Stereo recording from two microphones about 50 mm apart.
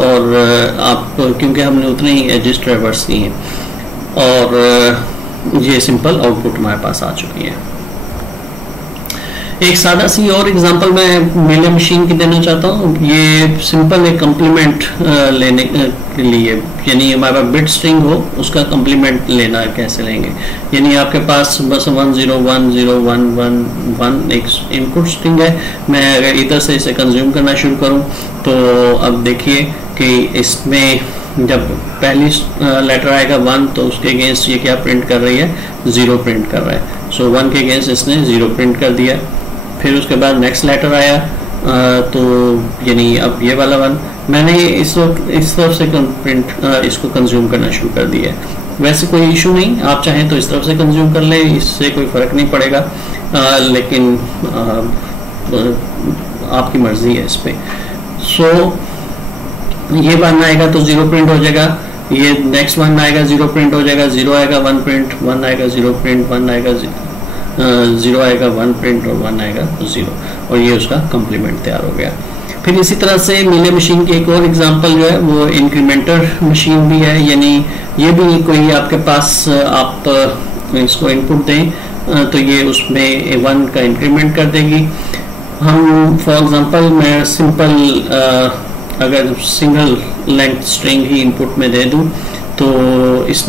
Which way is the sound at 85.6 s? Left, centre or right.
Centre.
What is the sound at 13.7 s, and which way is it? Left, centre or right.
A man's voice, right.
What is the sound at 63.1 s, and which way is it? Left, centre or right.
A man's voice, centre.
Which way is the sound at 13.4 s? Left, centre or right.
Centre.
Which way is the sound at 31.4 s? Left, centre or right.
Centre.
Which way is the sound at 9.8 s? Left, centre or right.
Centre.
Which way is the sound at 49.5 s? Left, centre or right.
Right.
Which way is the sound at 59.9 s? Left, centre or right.
Right.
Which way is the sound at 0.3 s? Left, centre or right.
Right.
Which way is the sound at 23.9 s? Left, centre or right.
Right.